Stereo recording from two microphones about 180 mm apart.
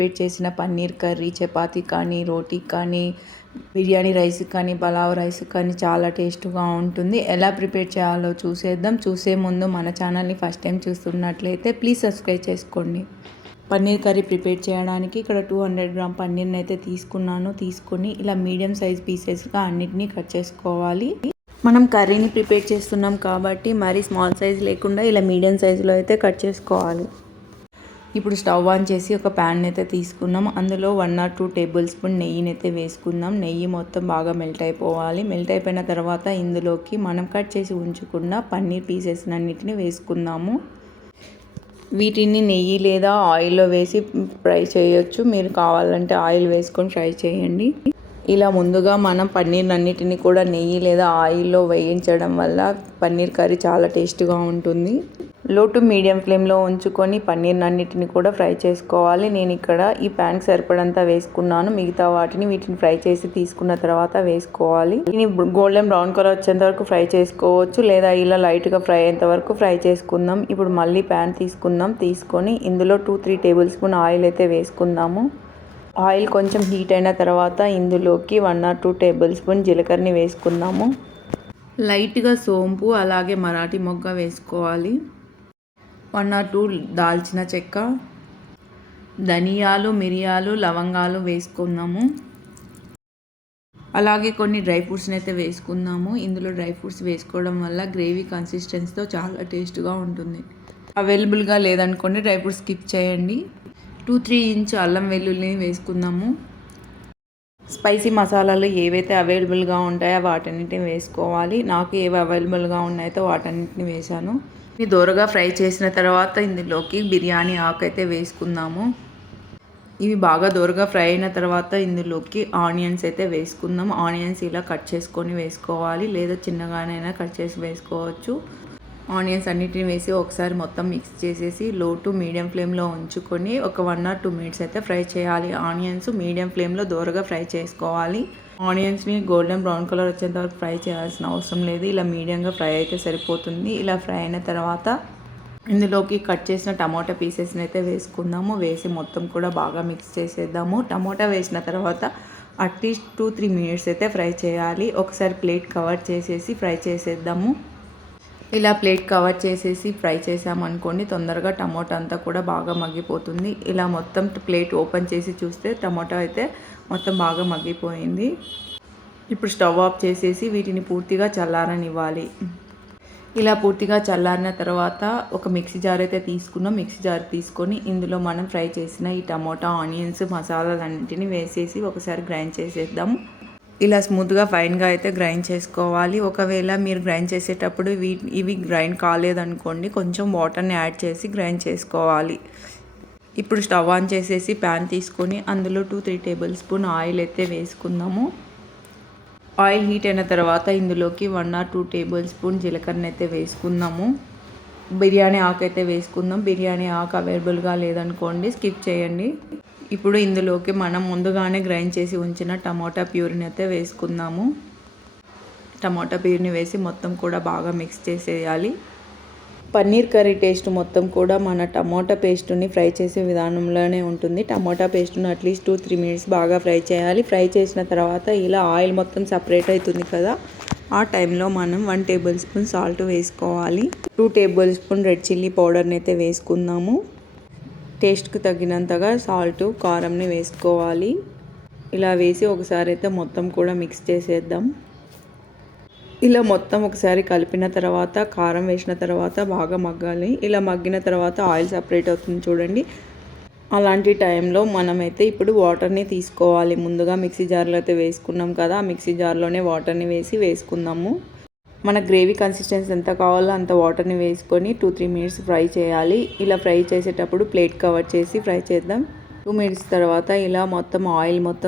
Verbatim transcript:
Prepare చేసిన paneer curry chapati కానీ రోటీ కానీ బిర్యానీ రైస్ కానీ పలావ్ రైస్ కానీ చాలా టేస్ట్గా ఉంటుంది. ఎలా ప్రిపేర్ చేయాలో చూసేద్దాం. చూసే ముందు మన ఛానల్ని ఫస్ట్ టైం చూస్తున్నట్లయితే ప్లీజ్ సబ్స్క్రైబ్ చేసుకోండి. పన్నీర్ కర్రీ ప్రిపేర్ చేయడానికి ఇక్కడ టూ హండ్రెడ్ గ్రామ్ పన్నీర్ని అయితే తీసుకున్నాను. తీసుకొని ఇలా మీడియం సైజ్ పీసెస్గా అన్నిటినీ కట్ చేసుకోవాలి. మనం కర్రీని ప్రిపేర్ చేస్తున్నాం కాబట్టి మరీ స్మాల్ సైజ్ లేకుండా ఇలా మీడియం సైజులో అయితే కట్ చేసుకోవాలి. ఇప్పుడు స్టవ్ ఆన్ చేసి ఒక ప్యాన్ అయితే తీసుకున్నాం. అందులో one or two table spoon నెయ్యిని అయితే వేసుకుందాం. నెయ్యి మొత్తం బాగా మెల్ట్ అయిపోవాలి. మెల్ట్ అయిపోయిన తర్వాత ఇందులోకి మనం కట్ చేసి ఉంచుకున్న పన్నీర్ పీసెస్ అన్నిటిని వేసుకుందాము. వీటిని నెయ్యి లేదా ఆయిల్లో వేసి ఫ్రై చేయొచ్చు. మీరు కావాలంటే ఆయిల్ వేసుకొని ఫ్రై చేయండి. ఇలా ముందుగా మనం పన్నీర్ అన్నిటిని కూడా నెయ్యి లేదా ఆయిల్లో వేయించడం వల్ల పన్నీర్ కర్రీ చాలా టేస్ట్గా ఉంటుంది. లో టు మీడియం ఫ్లేమ్లో ఉంచుకొని పన్నీర్ అన్నిటిని కూడా ఫ్రై చేసుకోవాలి. నేను ఇక్కడ ఈ ప్యాన్కి సరిపడంతా వేసుకున్నాను. మిగతా వాటిని వీటిని ఫ్రై చేసి తీసుకున్న తర్వాత వేసుకోవాలి. దీన్ని గోల్డెన్ బ్రౌన్ కలర్ వచ్చేంత వరకు ఫ్రై చేసుకోవచ్చు, లేదా ఇలా లైట్గా ఫ్రై అయ్యేంత వరకు ఫ్రై చేసుకుందాం. ఇప్పుడు మళ్ళీ ప్యాన్ తీసుకుందాం. తీసుకొని ఇందులో two three table spoon oil అయితే వేసుకుందాము. ఆయిల్ కొంచెం హీట్ అయిన తర్వాత ఇందులోకి one or two table spoon జీలకర్రని వేసుకుందాము. లైట్గా సోంపు అలాగే మరాఠీ మొగ్గ వేసుకోవాలి. వన్ ఆర్ టూ దాల్చిన చెక్క, ధనియాలు మిరియాలు లవంగాలు వేసుకుందాము. అలాగే కొన్ని డ్రై ఫ్రూట్స్ని అయితే వేసుకుందాము. ఇందులో డ్రై ఫ్రూట్స్ వేసుకోవడం వల్ల గ్రేవీ కన్సిస్టెన్సీతో చాలా టేస్ట్గా ఉంటుంది. అవైలబుల్గా లేదనుకోండి డ్రై ఫ్రూట్స్ స్కిప్ చేయండి. టూ త్రీ ఇంచ్ అల్లం వెల్లుల్లిని వేసుకుందాము. స్పైసీ మసాలాలు ఏవైతే అవైలబుల్గా ఉంటాయో వాటన్నిటిని వేసుకోవాలి. నాకు ఏవి అవైలబుల్గా ఉన్నాయో వాటన్నిటిని వేసాను. ఇది దూరగా ఫ్రై చేసిన తర్వాత ఇందులోకి బిర్యానీ ఆకు అయితే వేసుకుందాము. ఇవి బాగా దూరగా ఫ్రై అయిన తర్వాత ఇందులోకి ఆనియన్స్ అయితే వేసుకుందాం. ఆనియన్స్ ఇలా కట్ చేసుకొని వేసుకోవాలి, లేదా చిన్నగానైనా కట్ చేసి వేసుకోవచ్చు. ఆనియన్స్ అన్నిటిని వేసి ఒకసారి మొత్తం మిక్స్ చేసేసి లో టు మీడియం ఫ్లేమ్లో ఉంచుకొని ఒక వన్ ఆర్ టూ మినిట్స్ అయితే ఫ్రై చేయాలి. ఆనియన్స్ మీడియం ఫ్లేమ్లో దూరగా ఫ్రై చేసుకోవాలి. ఆనియన్స్ని గోల్డెన్ బ్రౌన్ కలర్ వచ్చేంత వరకు ఫ్రై చేయాల్సిన అవసరం లేదు. ఇలా మీడియంగా ఫ్రై అయితే సరిపోతుంది. ఇలా ఫ్రై అయిన తర్వాత ఇందులోకి కట్ చేసిన టమాటా పీసెస్ని అయితే వేసుకుందాము. వేసి మొత్తం కూడా బాగా మిక్స్ చేసేద్దాము. టమాటా వేసిన తర్వాత అట్లీస్ట్ టూ త్రీ మినిట్స్ అయితే ఫ్రై చేయాలి. ఒకసారి ప్లేట్ కవర్ చేసేసి ఫ్రై చేసేద్దాము. ఇలా ప్లేట్ కవర్ చేసేసి ఫ్రై చేసామనుకోండి తొందరగా టమాటా అంతా కూడా బాగా మగ్గిపోతుంది. ఇలా మొత్తం ప్లేట్ ఓపెన్ చేసి చూస్తే టమాటా అయితే మొత్తం బాగా మగ్గిపోయింది. ఇప్పుడు స్టవ్ ఆఫ్ చేసేసి వీటిని పూర్తిగా చల్లారనివ్వాలి. ఇలా పూర్తిగా చల్లారిన తర్వాత ఒక మిక్సీ జార్ అయితే తీసుకున్నాం. మిక్సీ జార్ తీసుకొని ఇందులో మనం ఫ్రై చేసిన ఈ టమాటా ఆనియన్స్ మసాలాలన్నింటినీ వేసేసి ఒకసారి గ్రైండ్ చేసేద్దాము. ఇలా స్మూత్గా ఫైన్గా అయితే గ్రైండ్ చేసుకోవాలి. ఒకవేళ మీరు గ్రైండ్ చేసేటప్పుడు ఇవి ఇవి గ్రైండ్ కాలేదనుకోండి కొంచెం వాటర్ని యాడ్ చేసి గ్రైండ్ చేసుకోవాలి. ఇప్పుడు స్టవ్ ఆన్ చేసేసి ప్యాన్ తీసుకొని అందులో two three table spoon oil అయితే వేసుకుందాము. ఆయిల్ హీట్ అయిన తర్వాత ఇందులోకి one or two table spoon జీలకర్రని అయితే వేసుకుందాము. బిర్యానీ ఆకు అయితే వేసుకుందాం. బిర్యానీ ఆకు అవైలబుల్గా లేదనుకోండి స్కిప్ చేయండి. ఇప్పుడు ఇందులోకి మనం ముందుగానే గ్రైండ్ చేసి ఉంచిన టమాటా ప్యూరీని అయితే వేసుకుందాము. టమాటా ప్యూరీని వేసి మొత్తం కూడా బాగా మిక్స్ చేసేయాలి. పన్నీర్ కర్రీ టేస్ట్ మొత్తం కూడా మన టమాటా పేస్ట్ని ఫ్రై చేసే విధానంలోనే ఉంటుంది. టమాటా పేస్ట్ని అట్లీస్ట్ టూ త్రీ మినిట్స్ బాగా ఫ్రై చేయాలి. ఫ్రై చేసిన తర్వాత ఇలా ఆయిల్ మొత్తం సపరేట్ అవుతుంది కదా, ఆ టైంలో మనం వన్ టేబుల్ స్పూన్ సాల్ట్ వేసుకోవాలి. Two table spoon red chilli పౌడర్ని అయితే వేసుకుందాము. టేస్ట్కి తగినంతగా సాల్ట్ కారంని వేసుకోవాలి. ఇలా వేసి ఒకసారి అయితే మొత్తం కూడా మిక్స్ చేసేద్దాం. ఇలా మొత్తం ఒకసారి కలిపిన తర్వాత కారం వేసిన తర్వాత బాగా మగ్గాలి. ఇలా మగ్గిన తర్వాత ఆయిల్ సపరేట్ అవుతుంది చూడండి. అలాంటి టైంలో మనమైతే ఇప్పుడు వాటర్ని తీసుకోవాలి. ముందుగా మిక్సీ జార్లో అయితే వేసుకున్నాం కదా, ఆ మిక్సీ జార్లోనే వాటర్ని వేసి వేసుకుందాము. మన గ్రేవీ కన్సిస్టెన్సీ ఎంత కావాలో అంత వాటర్ని వేసుకొని టూ త్రీ మినిట్స్ ఫ్రై చేయాలి. ఇలా ఫ్రై చేసేటప్పుడు ప్లేట్ కవర్ చేసి ఫ్రై చేద్దాం. టూ మినిట్స్ తర్వాత ఇలా మొత్తం ఆయిల్ మొత్తం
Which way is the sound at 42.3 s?
15° left (ahead or behind).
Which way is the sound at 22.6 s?
25° left (ahead or behind).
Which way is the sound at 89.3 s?
10° left (ahead or behind).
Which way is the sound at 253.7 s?
15° left (ahead or behind).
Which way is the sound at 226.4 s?
5° left (ahead or behind).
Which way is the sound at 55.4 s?
10° left (ahead or behind).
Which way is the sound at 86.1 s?
15° left (ahead or behind).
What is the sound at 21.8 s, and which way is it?
A woman's voice, 20° left (ahead or behind).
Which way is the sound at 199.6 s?
10° left (ahead or behind).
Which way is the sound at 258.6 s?
35° right (ahead or behind).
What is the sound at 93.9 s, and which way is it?
Speech, 20° left (ahead or behind).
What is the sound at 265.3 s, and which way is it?
Speech, 10° left (ahead or behind).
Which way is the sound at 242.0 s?
5° left (ahead or behind).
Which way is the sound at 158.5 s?
10° left (ahead or behind).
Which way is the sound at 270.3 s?
10° left (ahead or behind).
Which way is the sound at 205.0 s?
15° left (ahead or behind).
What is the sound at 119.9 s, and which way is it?
A woman's voice, 15° left (ahead or behind).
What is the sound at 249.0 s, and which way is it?
Speech, 40° right (ahead or behind).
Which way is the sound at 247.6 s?
35° right (ahead or behind).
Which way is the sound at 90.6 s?
10° left (ahead or behind).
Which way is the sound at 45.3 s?
10° left (ahead or behind).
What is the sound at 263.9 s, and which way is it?
Speech, 35° right (ahead or behind).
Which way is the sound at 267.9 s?
10° left (ahead or behind).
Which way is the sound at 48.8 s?
35° left (ahead or behind).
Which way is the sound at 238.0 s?
10° left (ahead or behind).